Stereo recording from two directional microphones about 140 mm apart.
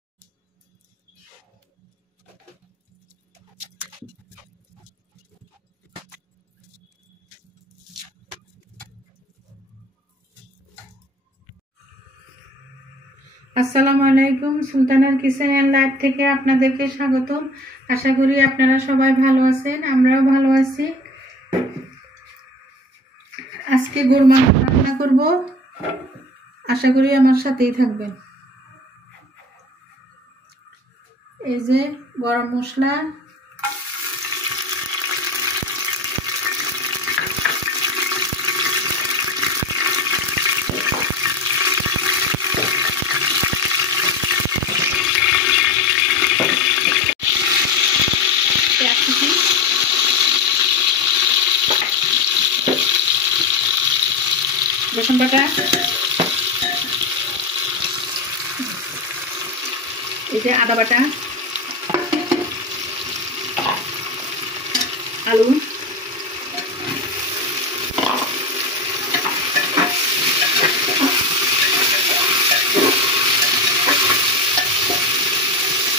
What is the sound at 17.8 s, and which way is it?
Speech, 85° right.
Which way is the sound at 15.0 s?
90° right.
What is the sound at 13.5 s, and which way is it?
A woman's voice, 60° right (ahead or behind).